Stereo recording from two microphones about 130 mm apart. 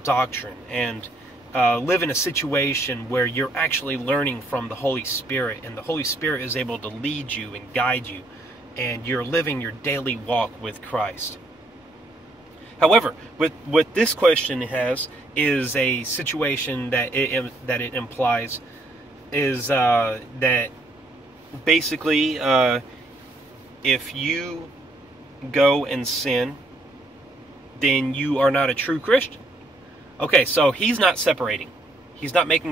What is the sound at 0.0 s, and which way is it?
Speech, 20° left (ahead or behind).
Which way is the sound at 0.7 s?
10° left (ahead or behind).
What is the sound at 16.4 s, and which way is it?
Speech, 15° left (ahead or behind).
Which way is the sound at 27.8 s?
5° left (ahead or behind).